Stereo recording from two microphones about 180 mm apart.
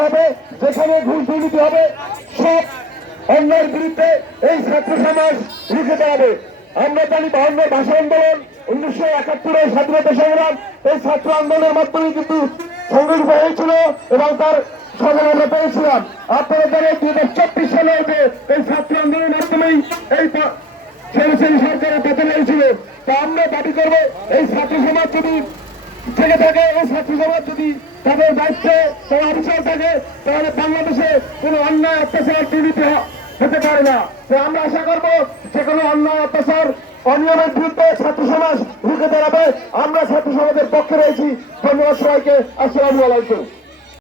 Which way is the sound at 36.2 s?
30° left (ahead or behind).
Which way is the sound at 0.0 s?
15° right (ahead or behind).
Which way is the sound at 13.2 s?
10° right (ahead or behind).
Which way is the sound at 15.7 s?
15° left (ahead or behind).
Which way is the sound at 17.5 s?
45° left (ahead or behind).